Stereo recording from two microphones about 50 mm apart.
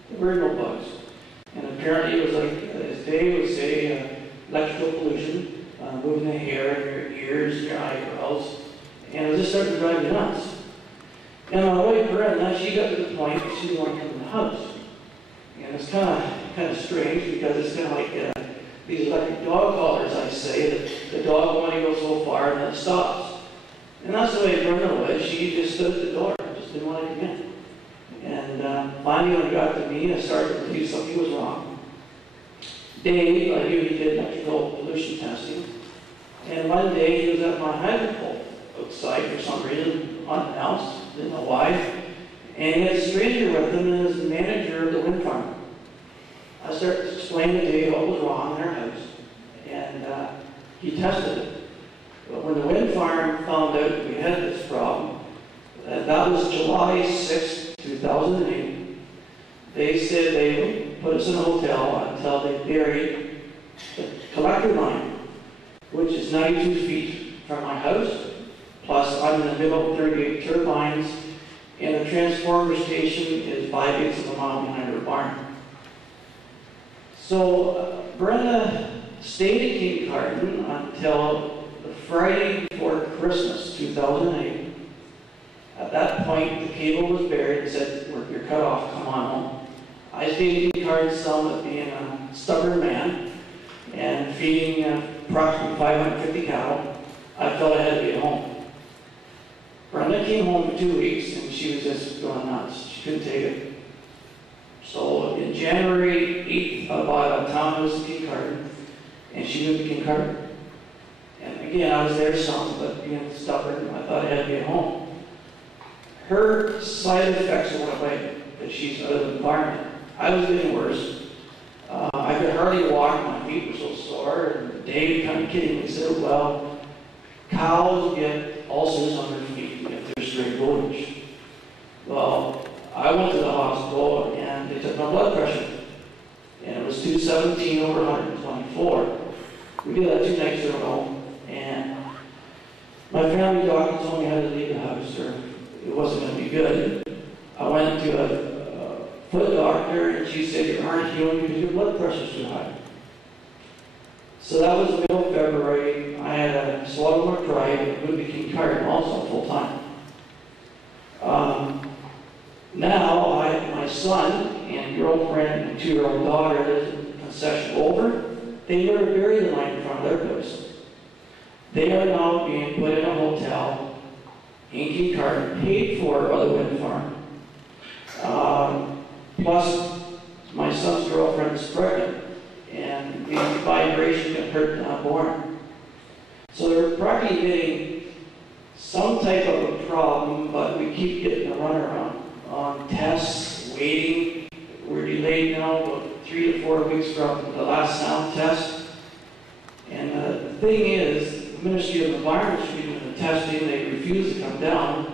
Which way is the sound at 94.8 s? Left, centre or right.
Centre.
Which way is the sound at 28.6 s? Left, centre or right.
Centre.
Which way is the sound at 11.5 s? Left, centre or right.
Centre.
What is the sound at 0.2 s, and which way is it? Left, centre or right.
A man's voice, centre.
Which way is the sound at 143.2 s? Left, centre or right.
Centre.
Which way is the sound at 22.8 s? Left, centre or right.
Centre.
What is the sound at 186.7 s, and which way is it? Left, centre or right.
A man's voice, centre.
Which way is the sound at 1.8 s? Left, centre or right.
Centre.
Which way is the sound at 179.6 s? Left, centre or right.
Centre.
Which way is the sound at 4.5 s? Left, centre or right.
Centre.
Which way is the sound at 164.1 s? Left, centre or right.
Centre.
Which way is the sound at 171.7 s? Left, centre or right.
Centre.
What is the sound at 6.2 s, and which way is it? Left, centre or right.
A man's voice, centre.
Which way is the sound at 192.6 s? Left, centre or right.
Centre.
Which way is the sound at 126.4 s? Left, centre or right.
Centre.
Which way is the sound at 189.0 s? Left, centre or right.
Centre.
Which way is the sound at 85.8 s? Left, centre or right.
Centre.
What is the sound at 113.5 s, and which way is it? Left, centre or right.
A man's voice, centre.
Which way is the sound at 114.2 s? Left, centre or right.
Centre.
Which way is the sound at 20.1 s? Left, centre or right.
Centre.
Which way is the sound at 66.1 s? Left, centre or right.
Centre.